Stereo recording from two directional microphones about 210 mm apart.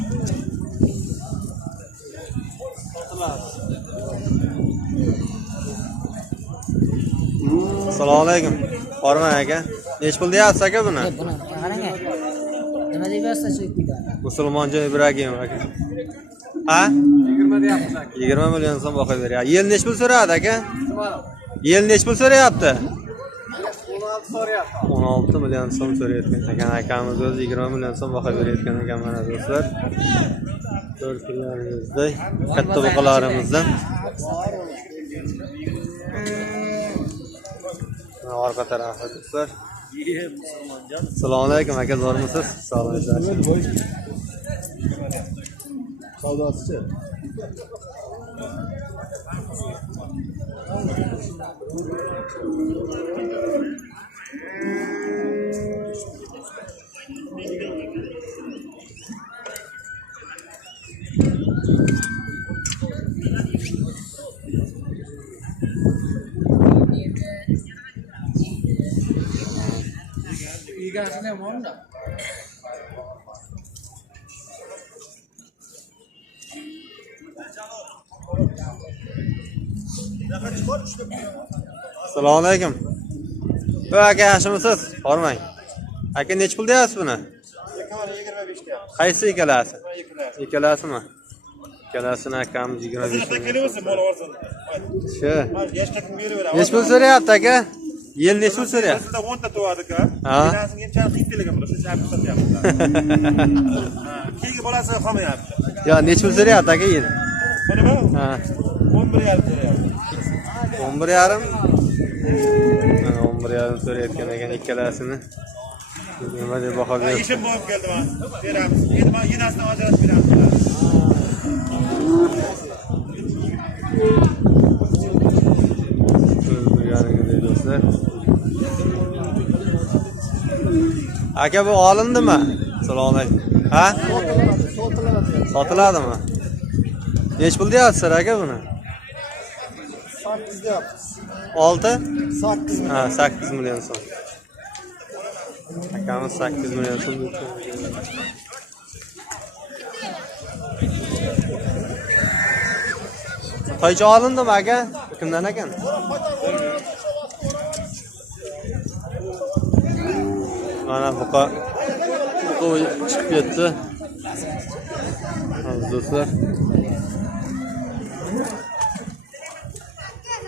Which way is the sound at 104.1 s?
10° right (ahead or behind).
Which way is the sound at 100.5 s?
10° right (ahead or behind).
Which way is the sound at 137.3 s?
Centre (ahead or behind).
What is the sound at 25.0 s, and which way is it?
Speech, centre (ahead or behind).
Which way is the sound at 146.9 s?
25° left (ahead or behind).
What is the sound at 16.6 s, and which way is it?
A man's voice, centre (ahead or behind).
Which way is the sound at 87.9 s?
20° right (ahead or behind).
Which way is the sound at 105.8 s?
Centre (ahead or behind).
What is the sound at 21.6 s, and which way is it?
Speech, centre (ahead or behind).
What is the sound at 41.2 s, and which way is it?
Speech, centre (ahead or behind).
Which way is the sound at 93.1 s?
40° right (ahead or behind).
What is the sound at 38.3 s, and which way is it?
Speech, 5° right (ahead or behind).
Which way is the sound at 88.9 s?
5° left (ahead or behind).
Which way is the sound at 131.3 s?
Centre (ahead or behind).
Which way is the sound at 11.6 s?
10° left (ahead or behind).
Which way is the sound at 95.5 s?
30° right (ahead or behind).